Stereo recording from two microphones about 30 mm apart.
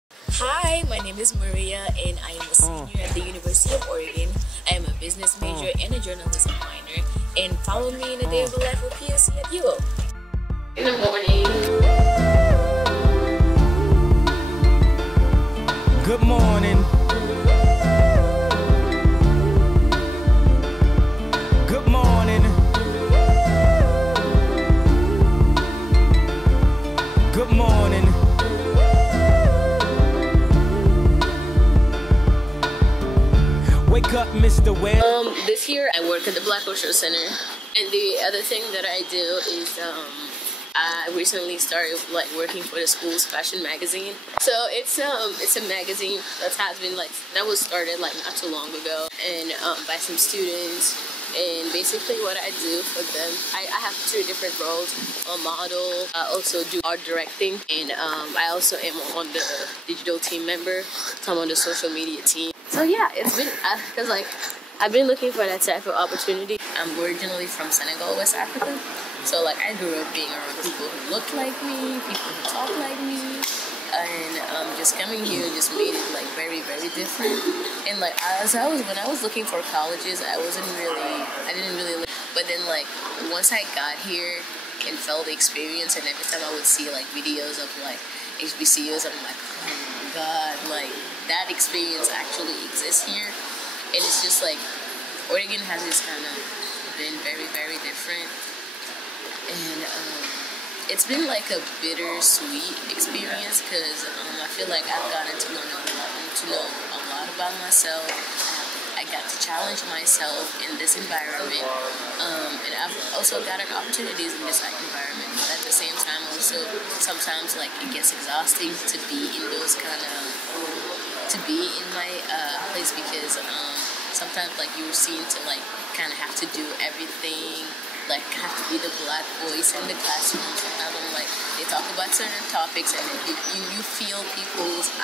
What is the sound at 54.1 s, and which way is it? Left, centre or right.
Speech, left.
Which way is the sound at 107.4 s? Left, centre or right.
Centre.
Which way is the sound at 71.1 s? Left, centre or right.
Centre.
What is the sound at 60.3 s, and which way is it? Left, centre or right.
Speech, centre.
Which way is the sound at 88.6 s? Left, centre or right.
Centre.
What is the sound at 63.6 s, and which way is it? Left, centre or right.
Speech, centre.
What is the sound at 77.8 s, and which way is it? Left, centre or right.
Speech, centre.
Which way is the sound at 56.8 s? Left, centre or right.
Left.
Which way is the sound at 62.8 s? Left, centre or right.
Left.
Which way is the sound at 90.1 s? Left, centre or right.
Centre.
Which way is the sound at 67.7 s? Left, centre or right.
Centre.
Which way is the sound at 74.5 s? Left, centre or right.
Centre.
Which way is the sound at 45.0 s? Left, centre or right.
Centre.